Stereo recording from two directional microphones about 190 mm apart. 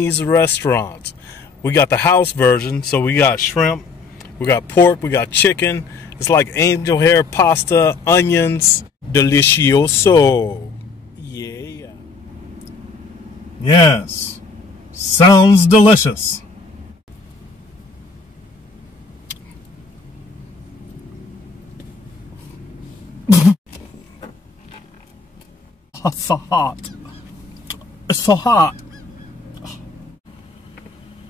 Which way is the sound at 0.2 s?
15° left (ahead or behind).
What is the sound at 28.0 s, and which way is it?
A man's voice, 20° left (ahead or behind).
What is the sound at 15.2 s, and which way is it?
Speech, 15° left (ahead or behind).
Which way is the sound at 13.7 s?
25° left (ahead or behind).